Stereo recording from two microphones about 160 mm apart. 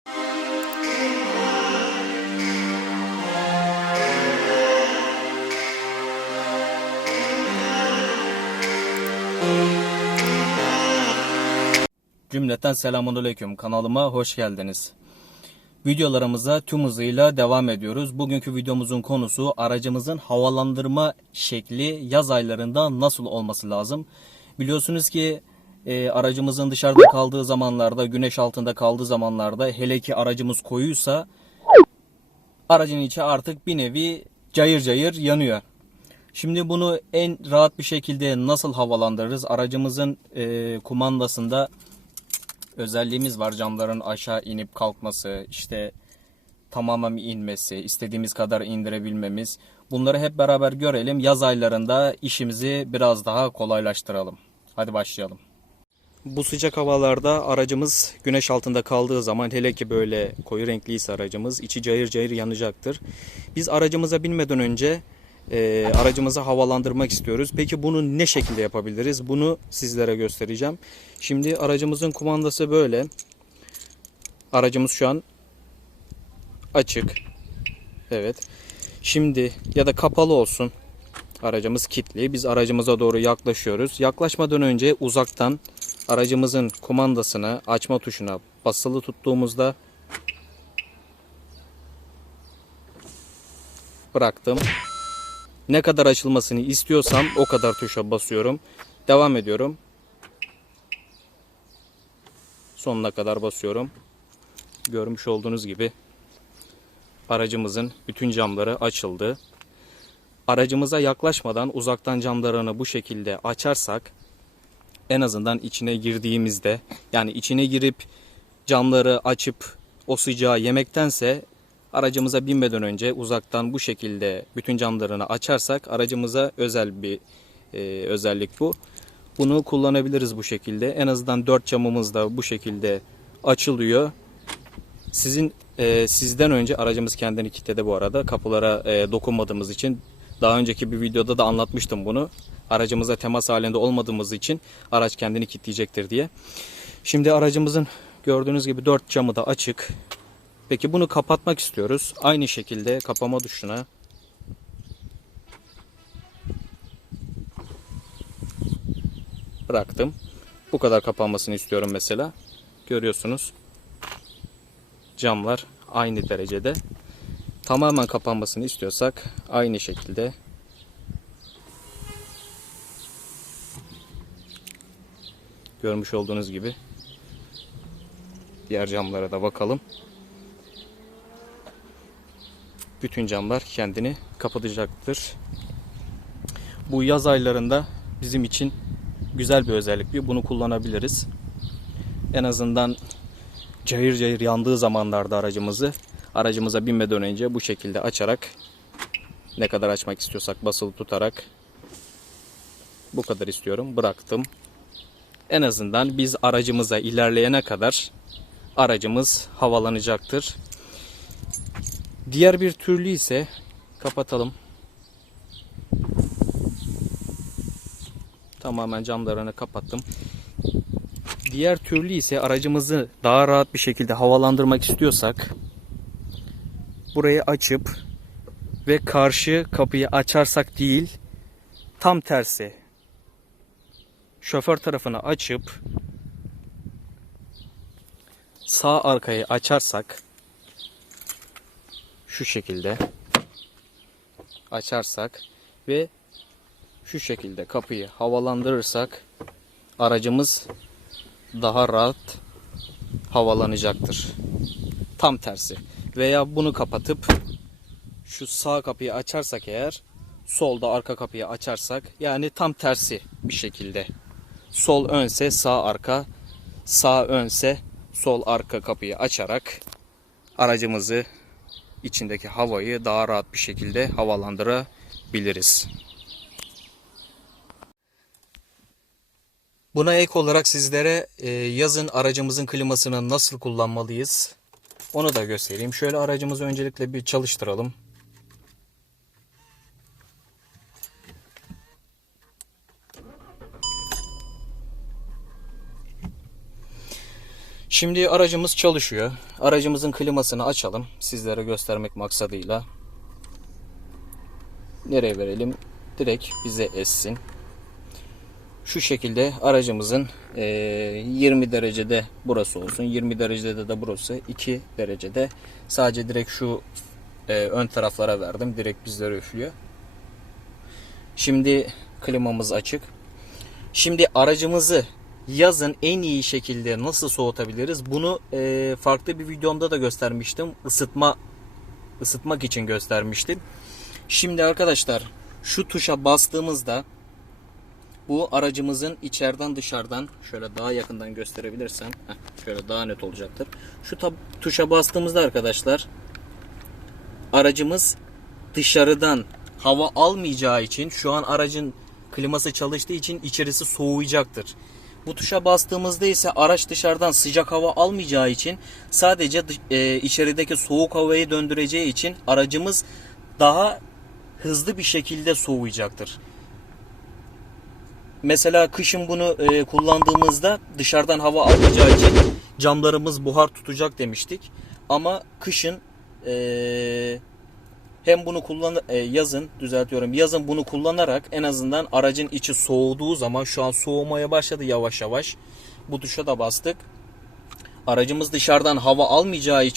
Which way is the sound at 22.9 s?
10° right (ahead or behind).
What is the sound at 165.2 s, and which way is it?
Speech, 35° left (ahead or behind).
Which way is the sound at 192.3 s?
30° left (ahead or behind).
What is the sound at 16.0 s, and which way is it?
Speech, 10° right (ahead or behind).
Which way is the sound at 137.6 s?
35° left (ahead or behind).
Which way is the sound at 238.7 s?
10° left (ahead or behind).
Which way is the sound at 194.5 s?
5° left (ahead or behind).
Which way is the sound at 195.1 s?
20° left (ahead or behind).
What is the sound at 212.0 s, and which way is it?
Speech, 30° left (ahead or behind).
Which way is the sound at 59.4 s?
45° left (ahead or behind).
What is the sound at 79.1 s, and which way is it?
Speech, 40° left (ahead or behind).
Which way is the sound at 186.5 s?
35° left (ahead or behind).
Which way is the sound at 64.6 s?
50° left (ahead or behind).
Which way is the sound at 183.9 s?
35° left (ahead or behind).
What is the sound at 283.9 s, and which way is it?
Speech, 25° left (ahead or behind).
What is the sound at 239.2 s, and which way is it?
Speech, 30° left (ahead or behind).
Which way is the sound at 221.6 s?
35° left (ahead or behind).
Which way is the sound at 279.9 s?
25° left (ahead or behind).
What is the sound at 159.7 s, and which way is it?
Speech, 35° left (ahead or behind).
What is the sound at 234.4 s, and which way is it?
Speech, 5° right (ahead or behind).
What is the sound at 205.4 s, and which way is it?
Speech, 30° left (ahead or behind).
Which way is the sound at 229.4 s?
5° right (ahead or behind).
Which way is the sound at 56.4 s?
40° left (ahead or behind).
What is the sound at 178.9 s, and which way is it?
Speech, 10° left (ahead or behind).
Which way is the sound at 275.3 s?
5° right (ahead or behind).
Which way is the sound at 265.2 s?
45° left (ahead or behind).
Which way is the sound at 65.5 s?
35° left (ahead or behind).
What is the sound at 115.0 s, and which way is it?
Speech, 35° left (ahead or behind).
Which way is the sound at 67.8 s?
15° left (ahead or behind).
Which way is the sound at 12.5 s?
10° right (ahead or behind).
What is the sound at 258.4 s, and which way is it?
Speech, 40° left (ahead or behind).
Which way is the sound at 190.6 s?
30° left (ahead or behind).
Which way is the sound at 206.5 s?
35° left (ahead or behind).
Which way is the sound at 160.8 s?
35° left (ahead or behind).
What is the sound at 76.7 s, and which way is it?
Speech, 35° left (ahead or behind).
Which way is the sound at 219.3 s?
30° left (ahead or behind).